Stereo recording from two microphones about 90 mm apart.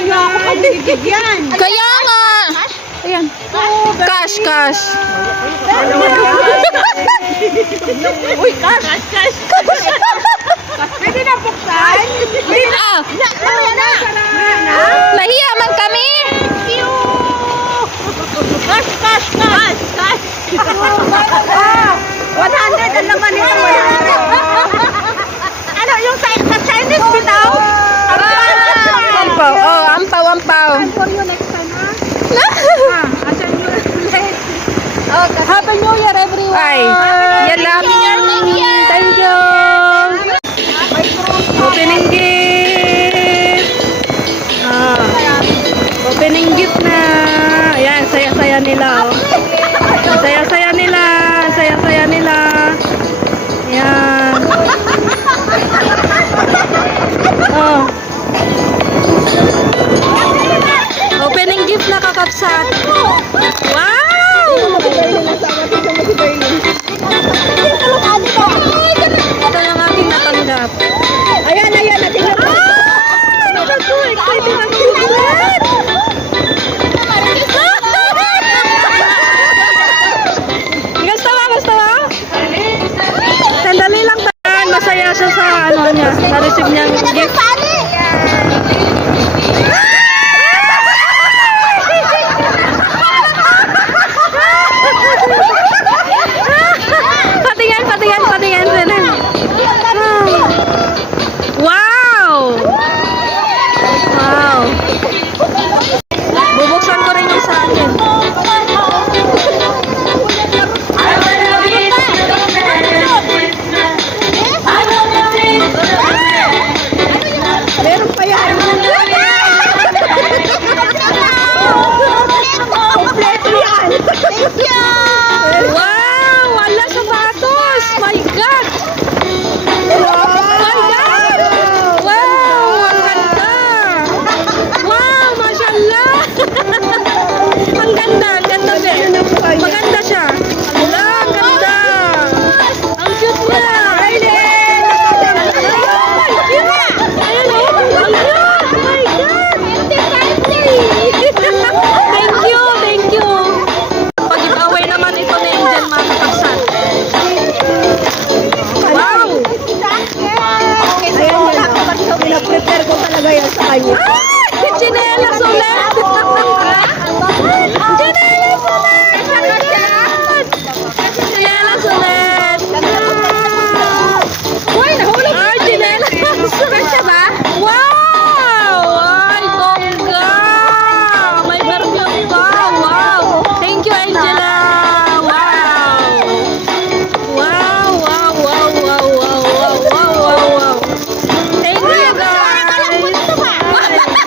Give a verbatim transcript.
Kaya ako pagbibigyan. Kaya nga. Ayan. Cash, cash. Uy, cash. Cash, cash. Pwede na buksan? Pwede na. Nahiya na. Nahiya man kami. Cash, cash, cash. Cash. one hundred ang naman nito. Ano yung sa Chinese bitaw? Ampaw. Oh, ampaw, ampaw. For you next time, ha? Ah, asan mo ulit? Oh, Happy New Year, everyone. Ay, yan lang. Thank you. Opening gift. Ah, opening gift na. Ayan, saya-saya nila. Oh. Saya-saya nila. Saya-saya nila. Ayan. Oh. Opening gift na kakapsat. Wow! Ito yung aking natanggap. Ayan, ayan, natinggap. Ah! Naku, exciting ang chocolate! Gusto mo, gusto mo? Sandali lang tayo. Masaya siya sa ano niya. Na-receive niyang gift. Patingin, patingin, patingin. Wow! Wow! Bubuksan ko rin yung sa akin. Meron pa yan. Kompleto yan. Thank you! Wow! Wala sapatos! My God! Wow! My God! Wow! Ang ganda! Wow! Mashallah! Ang ganda! Ang ganda siya! Maganda siya! Wala! Ang ganda! Ang cute na! Ayun! Ang cute! Ayun o! Ang cute! My God! Thank you! Thank you! Pag-giveaway naman ito ni Angel, mga kapagsan. Wow! Ayun, pinaprepare ko talaga yan sa kanya. Ah! Chinelas ulit! Chinelas ulit! Chinelas ulit! Uy, nahulog! Ah, chinelas! Kasya ba? Wow! Ay, bongga! May perfume pa! Wow! Thank you, Angela! Wow! Wow! Wow! Wow! Wow! Wow! Wow! Wow! Wow! Thank you, guys!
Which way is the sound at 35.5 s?
35° left (ahead or behind).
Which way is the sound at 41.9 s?
5° right (ahead or behind).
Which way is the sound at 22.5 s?
Centre (ahead or behind).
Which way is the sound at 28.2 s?
20° right (ahead or behind).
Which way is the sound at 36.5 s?
25° left (ahead or behind).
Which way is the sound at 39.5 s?
5° right (ahead or behind).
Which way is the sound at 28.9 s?
20° left (ahead or behind).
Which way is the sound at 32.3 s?
35° left (ahead or behind).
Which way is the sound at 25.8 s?
10° right (ahead or behind).